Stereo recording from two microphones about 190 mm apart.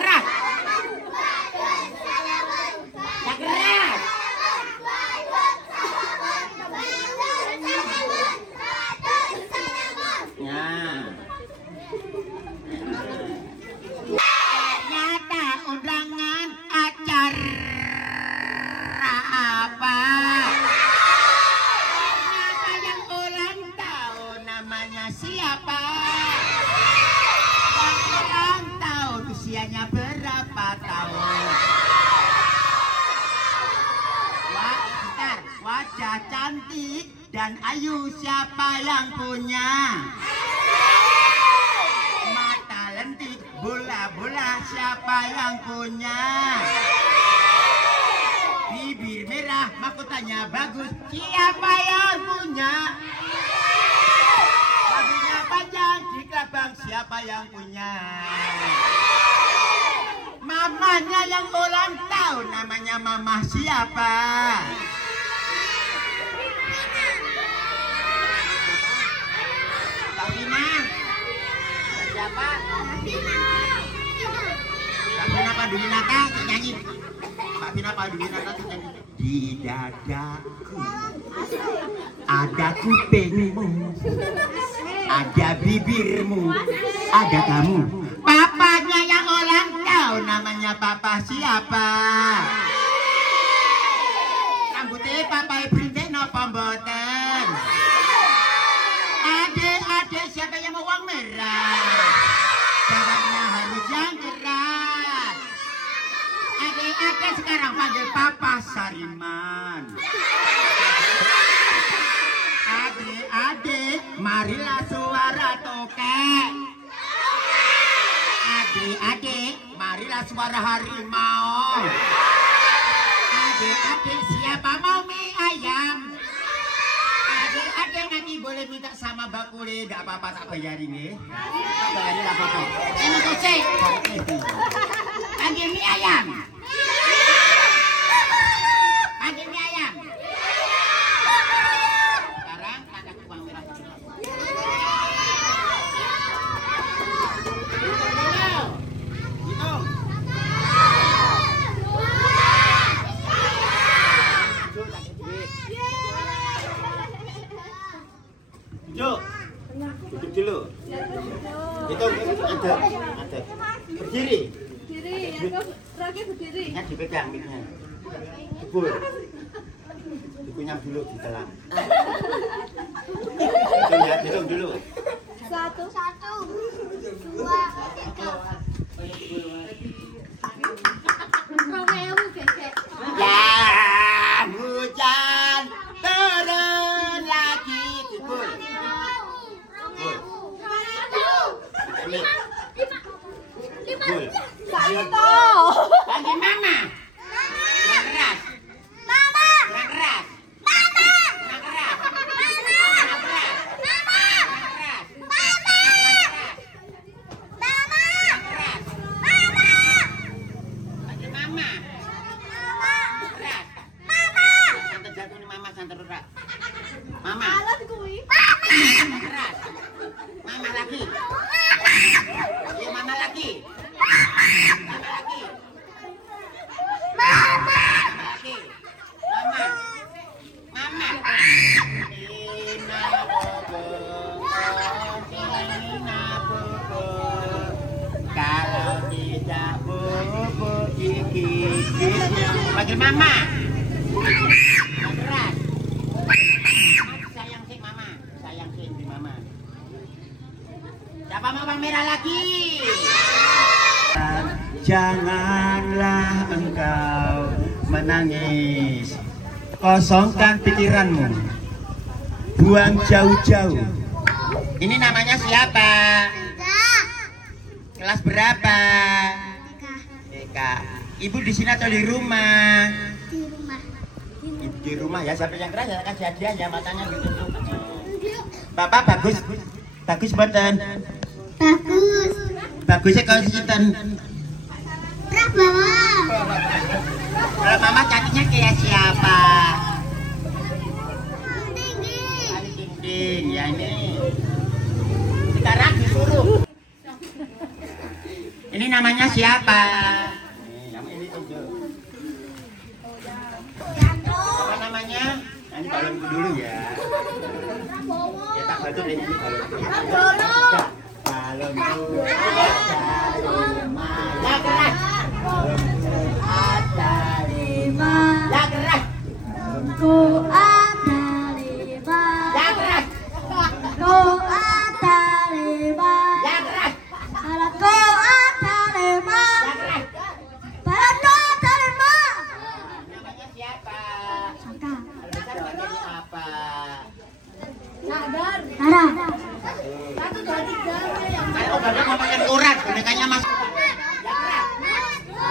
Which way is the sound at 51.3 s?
5° left (ahead or behind).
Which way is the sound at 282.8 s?
Centre (ahead or behind).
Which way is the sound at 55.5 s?
5° left (ahead or behind).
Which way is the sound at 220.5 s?
5° left (ahead or behind).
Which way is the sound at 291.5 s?
Centre (ahead or behind).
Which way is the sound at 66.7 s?
60° left (ahead or behind).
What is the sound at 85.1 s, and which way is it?
Speech, centre (ahead or behind).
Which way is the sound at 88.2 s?
Centre (ahead or behind).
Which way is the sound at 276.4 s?
Centre (ahead or behind).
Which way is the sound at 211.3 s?
Centre (ahead or behind).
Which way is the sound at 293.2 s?
Centre (ahead or behind).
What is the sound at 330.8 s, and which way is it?
Child singing, centre (ahead or behind).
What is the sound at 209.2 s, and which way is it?
Music, centre (ahead or behind).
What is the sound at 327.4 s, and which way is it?
Female singing, centre (ahead or behind).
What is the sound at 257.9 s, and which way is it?
A man's voice, centre (ahead or behind).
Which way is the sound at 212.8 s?
5° left (ahead or behind).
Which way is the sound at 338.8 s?
Centre (ahead or behind).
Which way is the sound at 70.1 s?
Centre (ahead or behind).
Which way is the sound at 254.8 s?
Centre (ahead or behind).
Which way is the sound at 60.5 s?
5° left (ahead or behind).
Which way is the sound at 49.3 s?
5° left (ahead or behind).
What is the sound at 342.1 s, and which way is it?
Chatter, centre (ahead or behind).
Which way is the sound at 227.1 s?
5° left (ahead or behind).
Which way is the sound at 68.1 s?
5° left (ahead or behind).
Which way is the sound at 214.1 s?
5° left (ahead or behind).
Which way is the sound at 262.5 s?
Centre (ahead or behind).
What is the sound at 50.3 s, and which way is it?
A man's voice, 5° left (ahead or behind).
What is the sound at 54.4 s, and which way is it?
Crowd, 60° left (ahead or behind).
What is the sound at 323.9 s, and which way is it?
Child singing, centre (ahead or behind).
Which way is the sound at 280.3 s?
5° right (ahead or behind).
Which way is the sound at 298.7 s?
5° left (ahead or behind).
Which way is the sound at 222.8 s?
5° left (ahead or behind).